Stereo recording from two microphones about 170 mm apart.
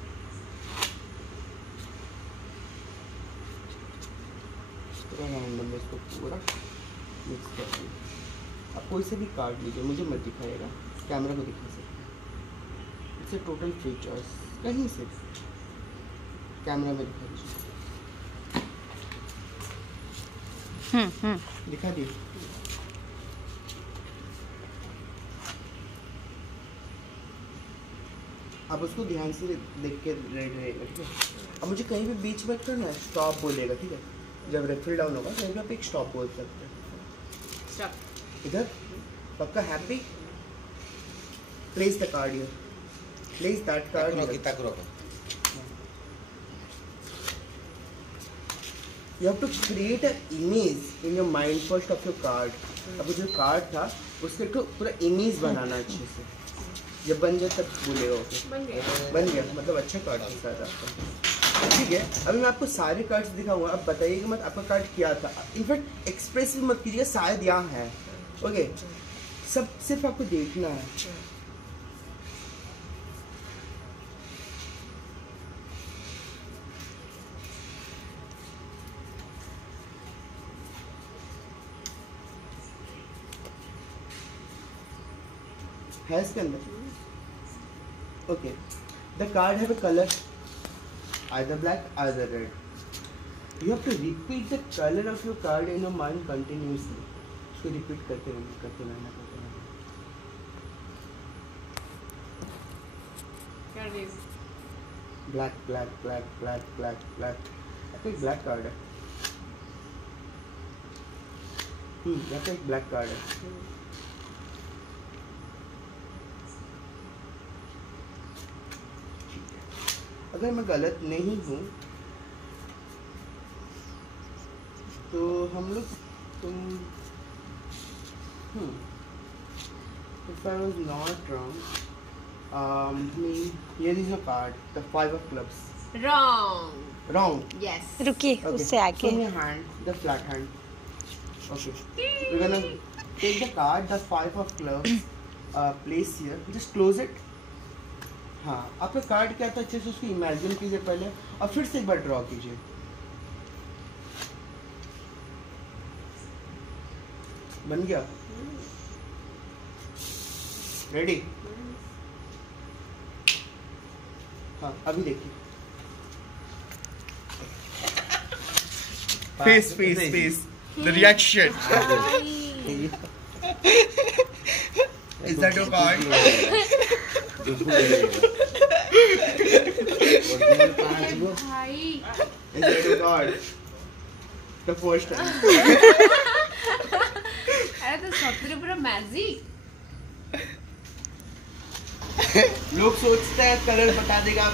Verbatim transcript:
Random इसको पूरा mix कर दीजिए। आप कोई से भी काट लीजिए, मुझे मत दिखाएगा, कैमरा को दिखा सकते हैं। इट्स टोटल फ्री चॉइस, कहीं से कैमरा में दिखा दीजिए। हम्म हम्म दिखा दीजिए। अब उसको ध्यान से देख के रेड रहेगा, ठीक है। अब मुझे कहीं भी बीच में करना है, स्टॉप बोलेगा, ठीक है। जब रिफिल डाउन होगा तो आप एक स्टॉप बोल सकते हैं। स्टॉप इधर पक्का happy. Place the card here, place that card here. तक रोको। You have to create an image in your mind first of your card. अब जो कार्ड था उसके तो पूरा इमेज बनाना अच्छे से, जब बन जाए तब बोलेगा ओके। बन गया, बन गया मतलब अच्छा कार्ड के साथ आपका, ठीक है। अभी मैं आपको सारे कार्ड्स दिखाऊंगा, अब बताइएगा मत आपका कार्ड क्या था। इनफैक्ट एक्सप्रेस भी मत कीजिएगा, शायद यहाँ है, ओके। सब सिर्फ आपको देखना है। है इसके अंदर, okay. The card have a colour, either black, either red. You have to repeat the color of your card in your mind continuously. इसको repeat करते रहना, करते रहना, करते रहना। क्या है? Black, black, black, black, black, black. आपका एक black card है। हम्म, यहाँ पे एक black card है। अगर मैं गलत नहीं हूँ तो हम लोग तुम हम्म if I was not wrong, um, here is your card, the five of clubs. Wrong. Wrong. Yes. रुकिए, उससे आगे. From your hand, the flat hand. Okay. We're gonna take the card, the five of clubs. Uh, place here. Just close it. हाँ, आपका card क्या था अच्छे से उसको इमेजिन कीजिए पहले, और फिर से एक बार ड्रॉ कीजिए। बन गया? रेडी? हाँ, अभी देखिए। Face face face the reaction. Is that your card? Is that your card? The first time. अरे तो सत्तर पूरा मैजिक। लोग सोचते हैं कलर बता देगा,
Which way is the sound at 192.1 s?
65° left (ahead or behind).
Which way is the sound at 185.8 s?
5° left (ahead or behind).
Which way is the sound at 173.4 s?
50° left (ahead or behind).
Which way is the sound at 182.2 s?
90° left.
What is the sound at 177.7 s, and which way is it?
Speech, 30° left (ahead or behind).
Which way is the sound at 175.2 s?
80° left.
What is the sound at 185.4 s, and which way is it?
Speech, 10° left (ahead or behind).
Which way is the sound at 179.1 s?
45° left (ahead or behind).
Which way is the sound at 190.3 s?
65° left (ahead or behind).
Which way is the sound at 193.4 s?
55° left (ahead or behind).